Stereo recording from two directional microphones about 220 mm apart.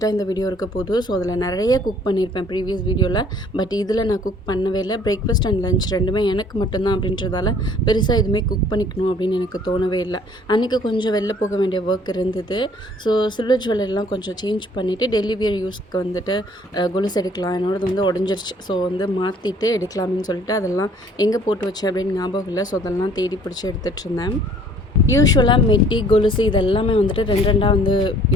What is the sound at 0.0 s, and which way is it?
Speech, 15° left (ahead or behind).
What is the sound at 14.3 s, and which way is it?
Speech, 20° left (ahead or behind).